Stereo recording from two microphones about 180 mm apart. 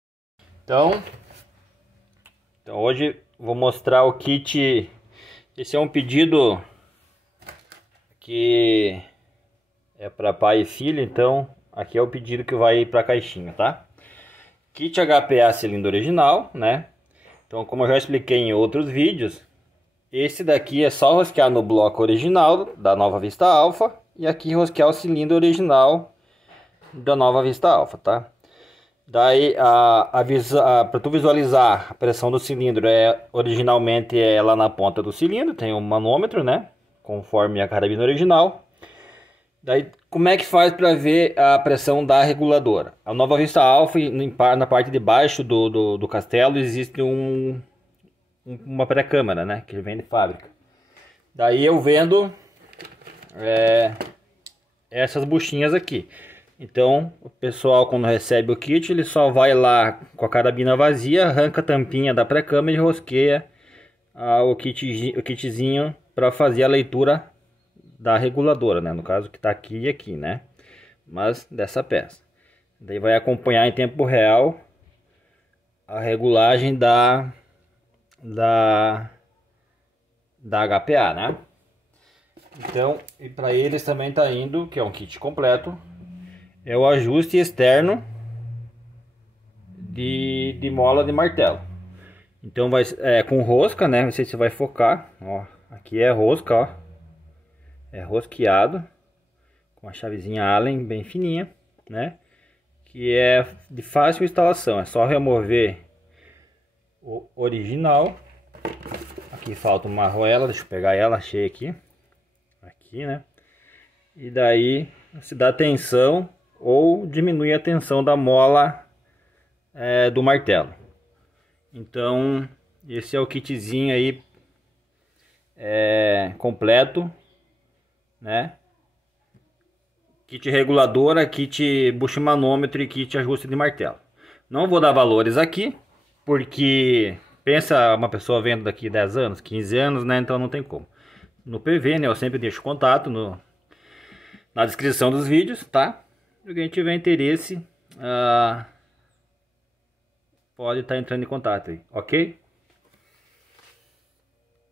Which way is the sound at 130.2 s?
Centre (ahead or behind).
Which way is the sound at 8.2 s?
Centre (ahead or behind).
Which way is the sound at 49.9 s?
20° left (ahead or behind).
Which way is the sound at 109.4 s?
45° right (ahead or behind).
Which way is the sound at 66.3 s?
5° left (ahead or behind).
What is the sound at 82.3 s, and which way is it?
Chopping, 60° right (ahead or behind).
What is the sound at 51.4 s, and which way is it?
Speech, 25° right (ahead or behind).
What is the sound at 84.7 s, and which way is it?
Speech, 25° right (ahead or behind).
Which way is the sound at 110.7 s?
5° right (ahead or behind).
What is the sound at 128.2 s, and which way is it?
Speech, 15° right (ahead or behind).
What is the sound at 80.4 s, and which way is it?
Speech, 5° right (ahead or behind).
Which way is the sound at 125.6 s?
10° right (ahead or behind).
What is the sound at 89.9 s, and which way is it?
Speech, 5° left (ahead or behind).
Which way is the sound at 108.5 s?
60° right (ahead or behind).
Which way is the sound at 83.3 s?
35° right (ahead or behind).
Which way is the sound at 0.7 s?
25° right (ahead or behind).